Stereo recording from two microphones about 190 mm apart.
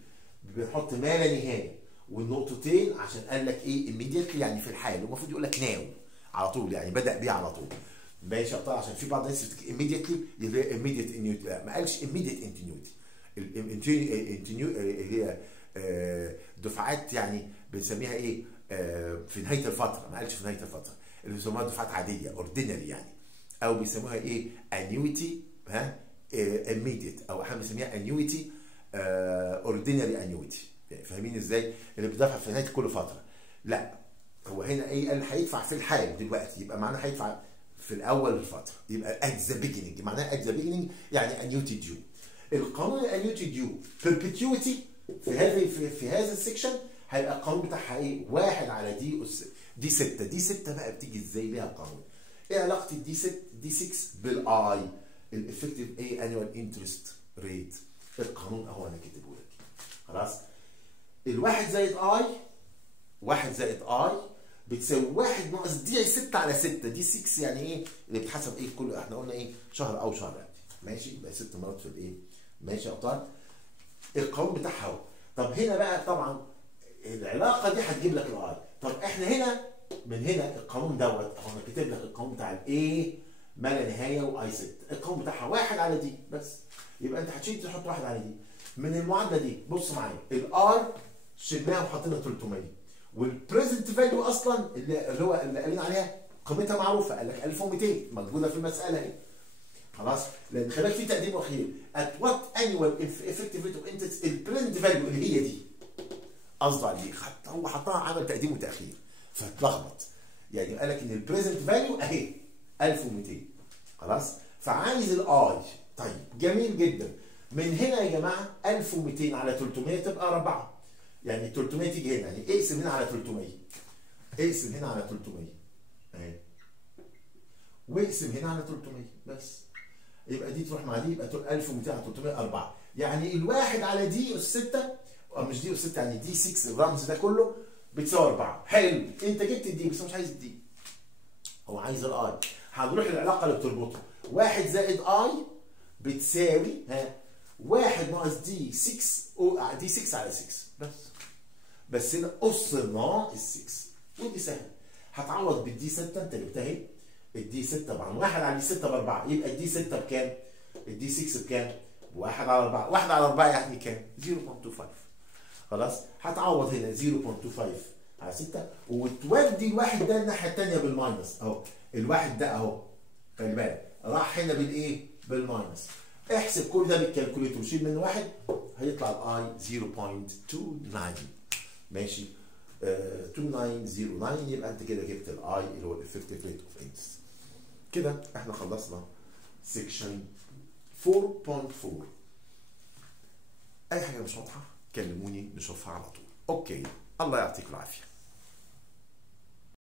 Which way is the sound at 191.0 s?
Centre (ahead or behind).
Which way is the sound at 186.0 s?
15° right (ahead or behind).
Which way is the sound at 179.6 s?
Centre (ahead or behind).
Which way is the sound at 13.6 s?
10° right (ahead or behind).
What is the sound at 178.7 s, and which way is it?
Speech, 15° left (ahead or behind).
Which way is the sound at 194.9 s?
Centre (ahead or behind).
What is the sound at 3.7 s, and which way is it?
Speech, 5° left (ahead or behind).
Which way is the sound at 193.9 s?
15° left (ahead or behind).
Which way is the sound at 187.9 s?
10° right (ahead or behind).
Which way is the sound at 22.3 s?
10° right (ahead or behind).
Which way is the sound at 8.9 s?
Centre (ahead or behind).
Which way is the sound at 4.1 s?
10° right (ahead or behind).